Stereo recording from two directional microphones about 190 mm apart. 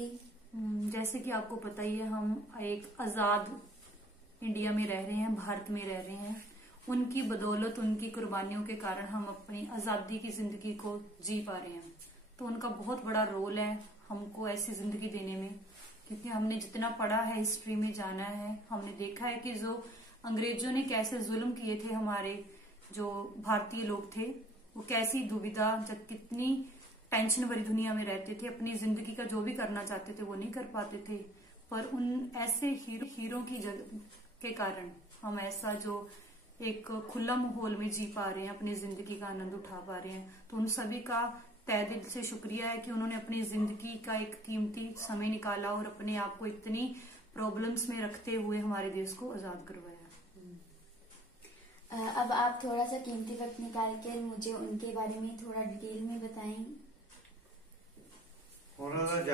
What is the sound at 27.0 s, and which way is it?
A woman's voice, 10° left (ahead or behind).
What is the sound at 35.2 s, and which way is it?
Speech, 15° left (ahead or behind).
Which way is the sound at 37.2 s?
15° left (ahead or behind).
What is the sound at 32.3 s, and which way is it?
Speech, 15° left (ahead or behind).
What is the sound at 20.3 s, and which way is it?
Speech, 20° left (ahead or behind).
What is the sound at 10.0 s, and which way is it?
A woman's voice, 15° left (ahead or behind).